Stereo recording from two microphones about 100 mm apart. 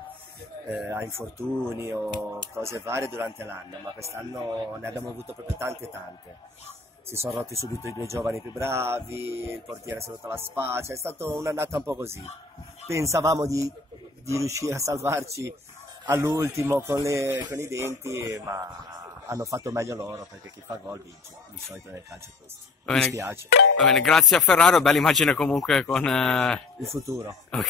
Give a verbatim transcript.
eh, a infortuni o cose varie durante l'anno, ma quest'anno ne abbiamo avuto proprio tante tante. Si sono rotti subito i due giovani più bravi, il portiere si è rotto la spalla, è stata un'annata un po' così. Pensavamo di, di riuscire a salvarci all'ultimo con, con i denti, ma hanno fatto meglio loro, perché chi fa gol vince, di solito nel calcio è questo. Mi dispiace. Va bene, grazie a Ferraro, bella immagine comunque con eh... il futuro. Okay.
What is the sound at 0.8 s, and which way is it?
Speech, 25° right (ahead or behind).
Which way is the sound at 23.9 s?
5° left (ahead or behind).